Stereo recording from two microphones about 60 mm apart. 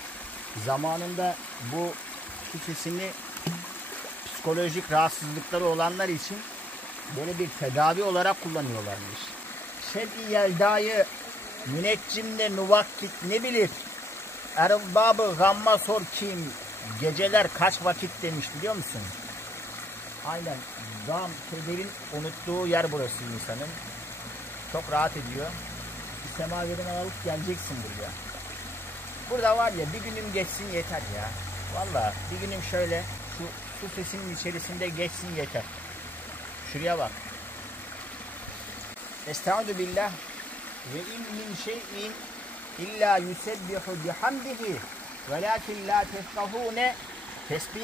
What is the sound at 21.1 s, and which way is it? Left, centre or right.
Speech, left.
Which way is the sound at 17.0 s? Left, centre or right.
Left.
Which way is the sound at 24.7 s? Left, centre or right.
Left.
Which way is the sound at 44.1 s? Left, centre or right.
Left.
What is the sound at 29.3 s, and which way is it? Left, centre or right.
Speech, left.